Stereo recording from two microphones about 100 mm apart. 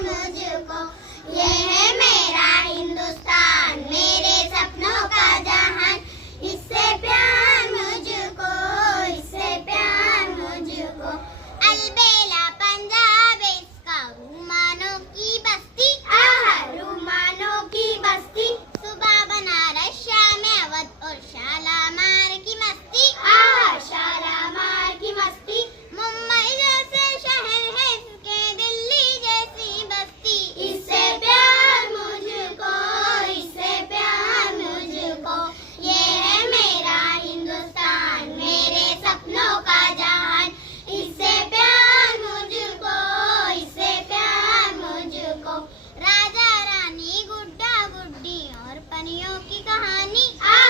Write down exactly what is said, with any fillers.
मुझको, ये है मेरा हिंदुस्तान, मेरे सपनों का जहान, इससे प्यार मुझको, इससे प्यार मुझको। अलबेला पंजाब इसका रूमानों की बस्ती, आहा रूमानों की बस्ती। सुबह बनारस शाम अवध और शालामार की मस्ती, आहा शालामार की मस्ती। मुंबई जैसे शहर है इसके, दिल्ली जैसी बस्ती, इससे प्यार मुझको, इससे प्यार मुझको। ये है मेरा हिंदुस्तान, मेरे सपनों का जहान, इससे प्यार मुझको, इससे प्यार मुझको। राजा रानी गुड्डा गुड्डी और पनियों की कहानी।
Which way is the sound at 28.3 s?
35° left (ahead or behind).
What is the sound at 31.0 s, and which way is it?
Child singing, 30° left (ahead or behind).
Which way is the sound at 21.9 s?
45° left (ahead or behind).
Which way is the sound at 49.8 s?
40° left (ahead or behind).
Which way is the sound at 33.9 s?
40° left (ahead or behind).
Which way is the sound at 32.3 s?
40° left (ahead or behind).